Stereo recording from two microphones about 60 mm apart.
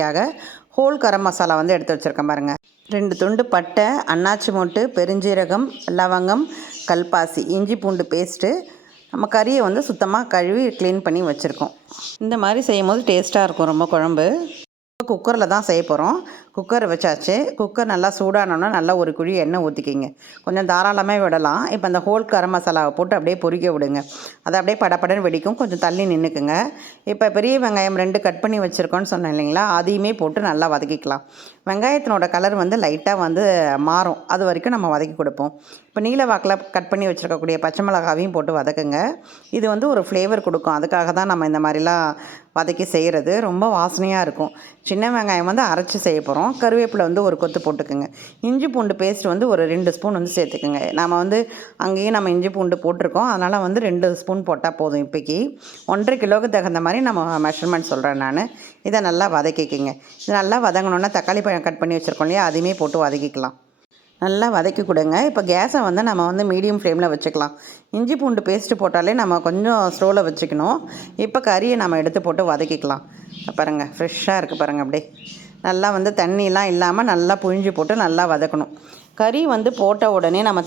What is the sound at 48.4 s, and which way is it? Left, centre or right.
A woman's voice, right.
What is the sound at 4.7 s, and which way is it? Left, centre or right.
Speech, right.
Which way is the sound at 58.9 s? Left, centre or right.
Right.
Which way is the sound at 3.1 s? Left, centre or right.
Right.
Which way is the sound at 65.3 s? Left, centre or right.
Right.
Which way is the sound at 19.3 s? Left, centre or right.
Right.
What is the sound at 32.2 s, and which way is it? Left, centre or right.
Speech, right.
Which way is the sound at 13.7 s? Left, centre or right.
Right.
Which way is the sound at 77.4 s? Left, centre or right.
Right.